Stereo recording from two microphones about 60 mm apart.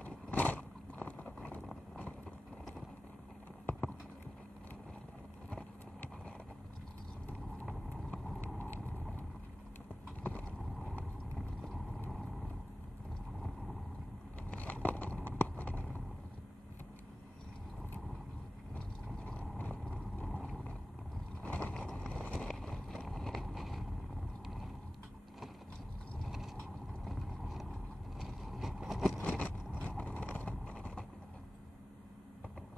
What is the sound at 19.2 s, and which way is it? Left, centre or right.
Vehicle, left.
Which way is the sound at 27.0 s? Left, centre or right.
Centre.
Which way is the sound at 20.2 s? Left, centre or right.
Centre.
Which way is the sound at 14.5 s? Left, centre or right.
Left.